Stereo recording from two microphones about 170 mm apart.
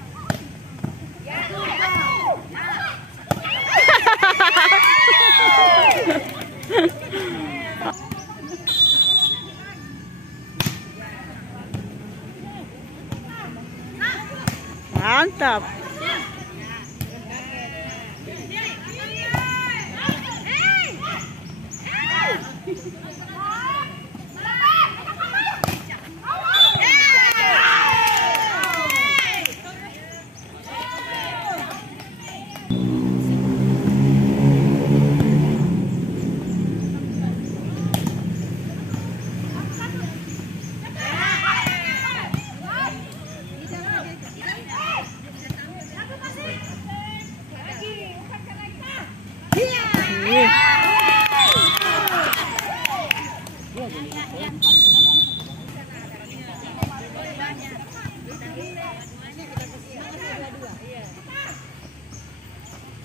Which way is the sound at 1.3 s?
55° right (ahead or behind).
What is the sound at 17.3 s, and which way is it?
Sheep, 45° right (ahead or behind).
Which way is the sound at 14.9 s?
15° right (ahead or behind).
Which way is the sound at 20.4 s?
75° right (ahead or behind).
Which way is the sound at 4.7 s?
65° right (ahead or behind).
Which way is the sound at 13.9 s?
10° left (ahead or behind).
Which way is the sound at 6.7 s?
10° right (ahead or behind).